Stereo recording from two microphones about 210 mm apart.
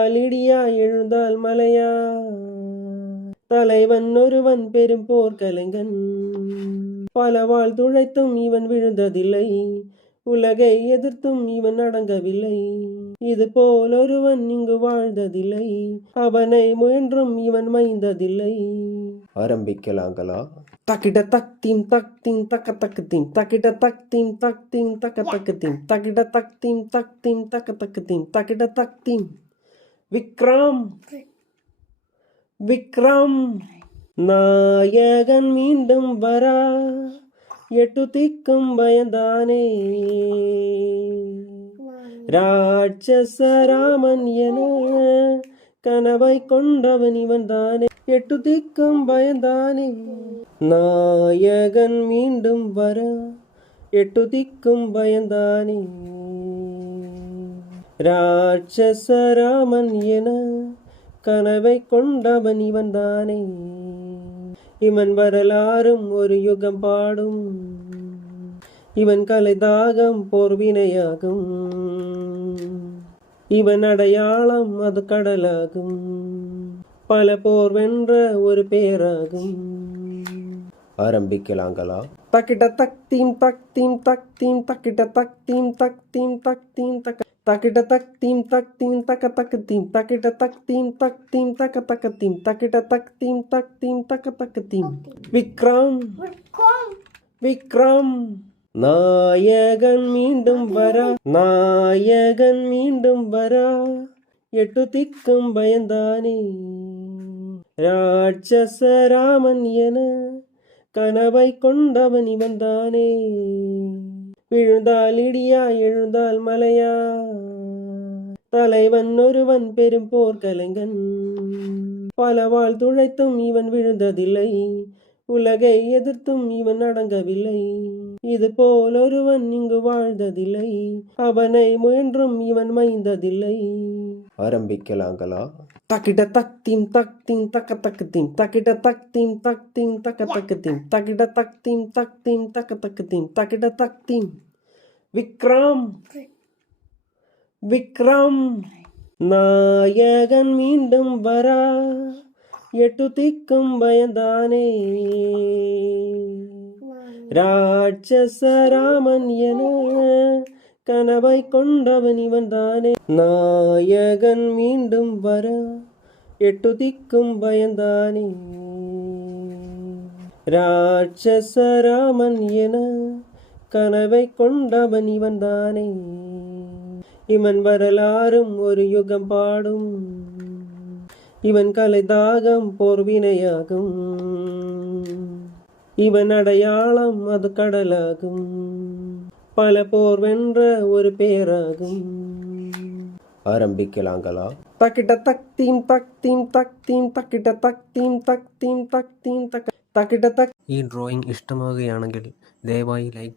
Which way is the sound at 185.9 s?
25° left (ahead or behind).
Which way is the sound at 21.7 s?
30° left (ahead or behind).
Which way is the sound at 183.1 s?
25° left (ahead or behind).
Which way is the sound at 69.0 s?
25° left (ahead or behind).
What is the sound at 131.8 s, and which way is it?
Speech, 30° left (ahead or behind).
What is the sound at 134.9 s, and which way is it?
Speech, 25° left (ahead or behind).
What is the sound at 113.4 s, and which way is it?
Music, 30° left (ahead or behind).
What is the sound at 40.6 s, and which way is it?
Mantra, 85° left.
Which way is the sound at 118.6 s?
30° left (ahead or behind).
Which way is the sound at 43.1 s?
35° left (ahead or behind).